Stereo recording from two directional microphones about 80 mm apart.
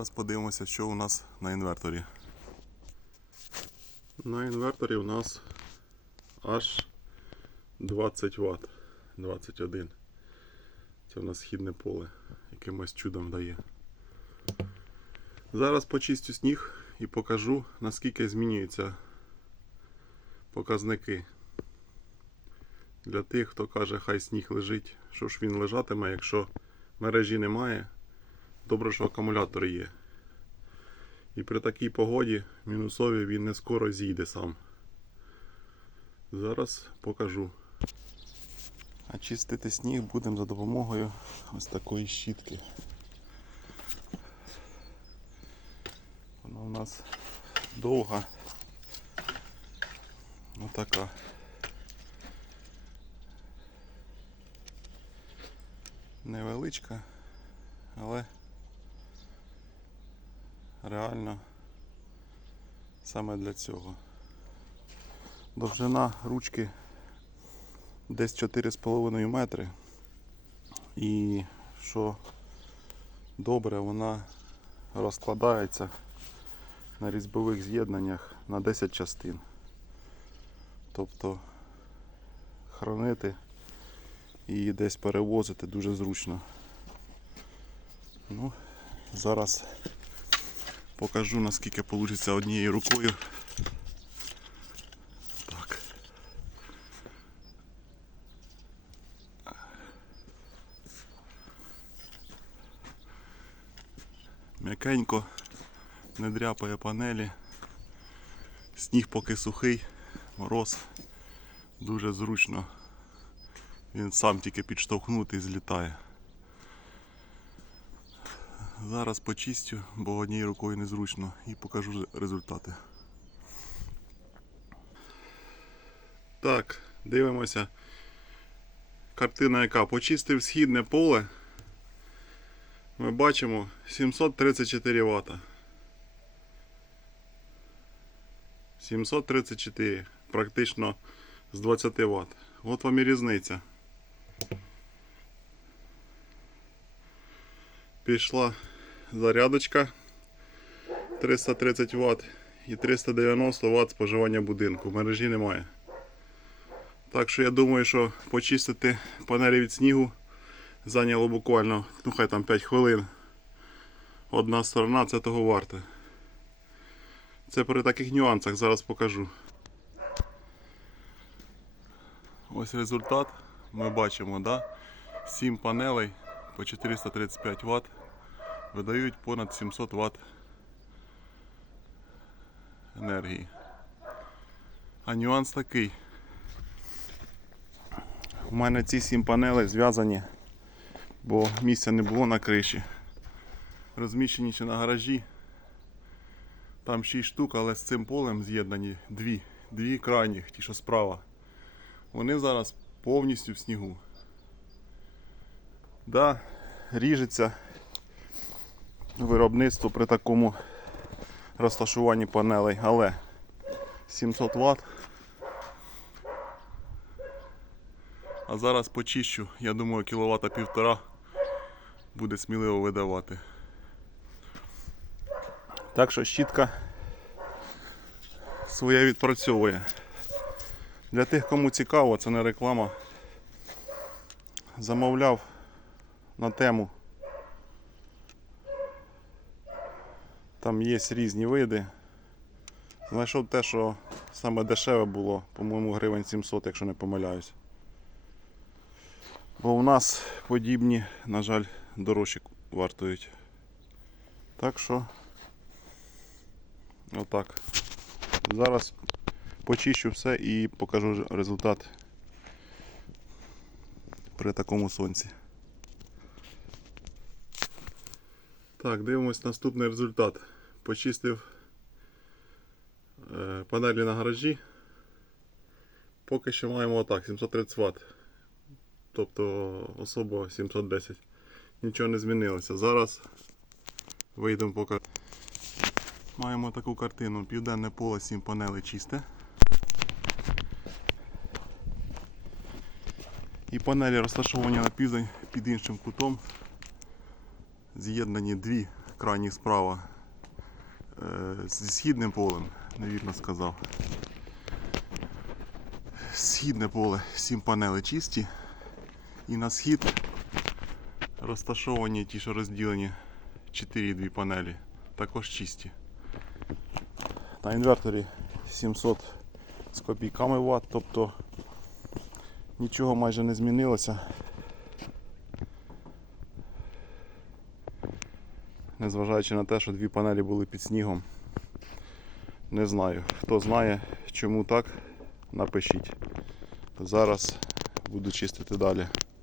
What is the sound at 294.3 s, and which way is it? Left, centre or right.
Speech, centre.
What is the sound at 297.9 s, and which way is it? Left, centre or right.
Speech, left.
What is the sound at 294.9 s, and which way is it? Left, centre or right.
Speech, left.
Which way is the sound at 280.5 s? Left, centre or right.
Right.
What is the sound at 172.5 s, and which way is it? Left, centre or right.
Speech, left.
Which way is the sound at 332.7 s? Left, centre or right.
Centre.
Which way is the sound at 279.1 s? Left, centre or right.
Centre.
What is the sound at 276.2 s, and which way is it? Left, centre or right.
Speech, centre.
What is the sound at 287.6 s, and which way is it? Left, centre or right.
Speech, left.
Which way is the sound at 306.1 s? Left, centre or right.
Left.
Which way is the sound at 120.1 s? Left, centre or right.
Left.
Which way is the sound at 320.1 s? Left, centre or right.
Right.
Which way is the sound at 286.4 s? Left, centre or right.
Left.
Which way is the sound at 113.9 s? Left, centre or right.
Centre.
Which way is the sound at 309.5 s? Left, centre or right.
Left.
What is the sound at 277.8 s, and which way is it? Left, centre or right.
Speech, right.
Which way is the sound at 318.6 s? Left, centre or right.
Right.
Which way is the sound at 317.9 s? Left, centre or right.
Right.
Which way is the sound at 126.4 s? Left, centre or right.
Centre.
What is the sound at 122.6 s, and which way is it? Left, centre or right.
Speech, left.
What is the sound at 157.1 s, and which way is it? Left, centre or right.
Speech, centre.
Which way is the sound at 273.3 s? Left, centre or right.
Right.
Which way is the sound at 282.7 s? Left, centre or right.
Right.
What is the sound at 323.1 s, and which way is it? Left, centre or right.
Speech, right.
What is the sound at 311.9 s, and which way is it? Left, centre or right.
Speech, centre.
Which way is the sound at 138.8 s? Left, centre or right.
Centre.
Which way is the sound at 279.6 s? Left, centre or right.
Right.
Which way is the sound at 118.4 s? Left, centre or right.
Left.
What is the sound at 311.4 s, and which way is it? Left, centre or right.
Speech, left.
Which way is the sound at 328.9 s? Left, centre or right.
Centre.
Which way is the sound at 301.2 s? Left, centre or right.
Left.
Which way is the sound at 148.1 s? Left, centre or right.
Centre.